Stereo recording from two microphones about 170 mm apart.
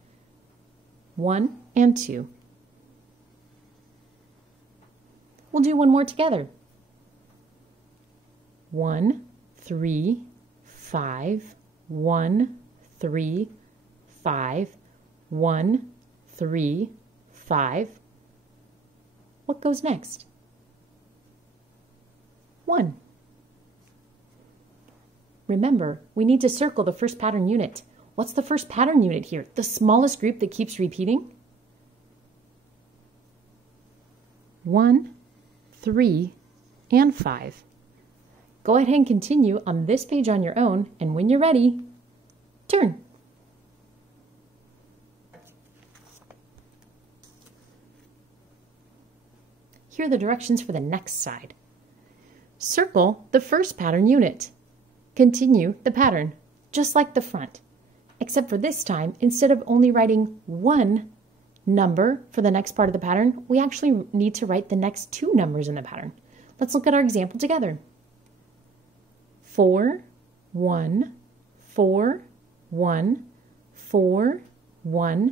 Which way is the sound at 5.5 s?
40° right (ahead or behind).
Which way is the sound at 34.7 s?
65° right (ahead or behind).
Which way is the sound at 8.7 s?
50° right (ahead or behind).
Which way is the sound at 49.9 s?
45° right (ahead or behind).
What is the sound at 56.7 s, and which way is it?
A woman's voice, 40° right (ahead or behind).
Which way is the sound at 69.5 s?
55° right (ahead or behind).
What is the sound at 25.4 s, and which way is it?
Speech, 40° right (ahead or behind).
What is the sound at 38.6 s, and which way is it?
A woman's voice, 45° right (ahead or behind).